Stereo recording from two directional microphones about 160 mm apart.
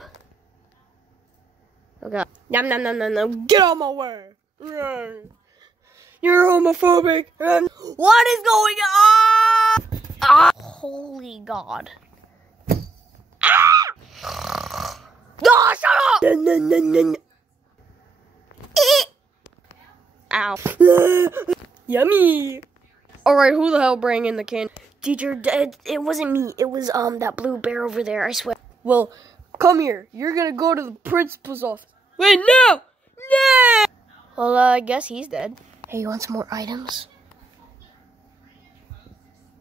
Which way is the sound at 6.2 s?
10° right (ahead or behind).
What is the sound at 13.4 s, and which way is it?
Groan, 15° right (ahead or behind).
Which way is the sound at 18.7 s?
Centre (ahead or behind).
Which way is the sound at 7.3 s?
10° right (ahead or behind).